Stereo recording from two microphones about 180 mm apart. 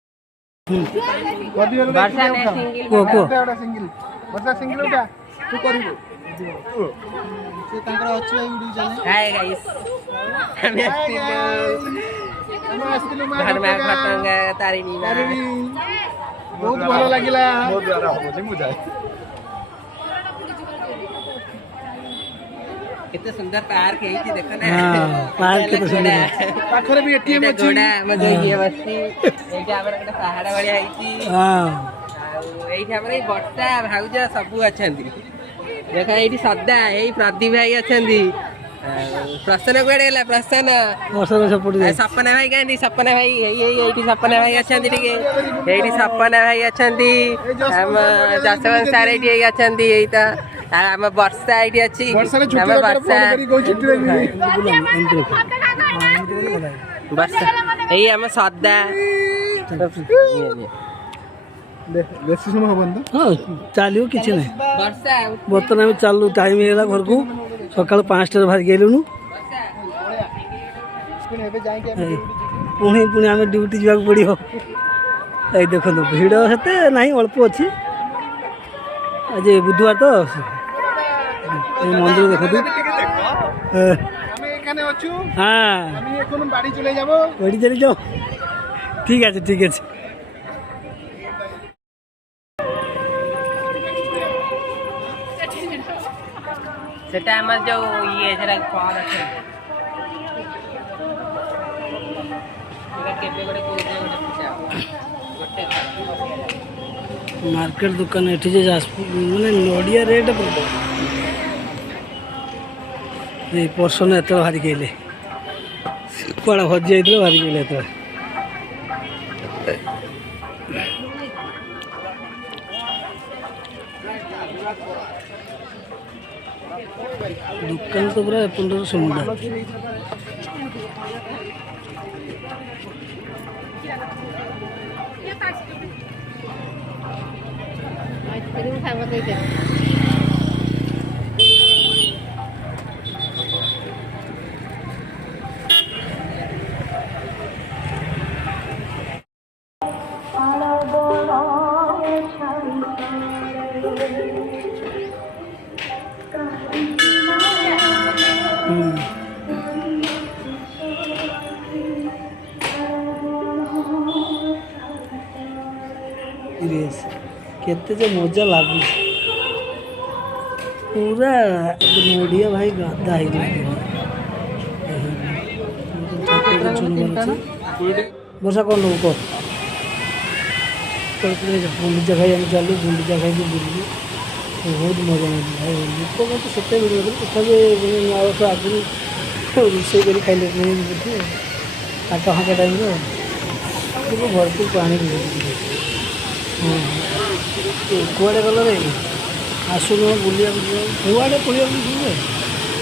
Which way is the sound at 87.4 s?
25° left (ahead or behind).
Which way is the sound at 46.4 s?
15° right (ahead or behind).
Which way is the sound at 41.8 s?
85° right.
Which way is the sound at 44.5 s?
55° left (ahead or behind).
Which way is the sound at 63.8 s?
5° right (ahead or behind).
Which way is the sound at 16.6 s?
10° right (ahead or behind).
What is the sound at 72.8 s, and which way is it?
Speech, 5° left (ahead or behind).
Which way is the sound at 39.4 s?
75° right (ahead or behind).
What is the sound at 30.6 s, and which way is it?
A man's voice, 15° left (ahead or behind).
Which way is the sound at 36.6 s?
70° right (ahead or behind).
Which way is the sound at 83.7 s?
10° left (ahead or behind).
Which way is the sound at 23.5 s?
75° left (ahead or behind).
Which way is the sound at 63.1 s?
25° right (ahead or behind).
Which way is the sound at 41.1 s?
Centre (ahead or behind).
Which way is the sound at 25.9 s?
45° left (ahead or behind).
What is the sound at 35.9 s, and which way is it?
Speech, 35° right (ahead or behind).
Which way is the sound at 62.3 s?
60° left (ahead or behind).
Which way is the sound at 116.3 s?
Centre (ahead or behind).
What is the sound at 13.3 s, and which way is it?
Speech, 10° left (ahead or behind).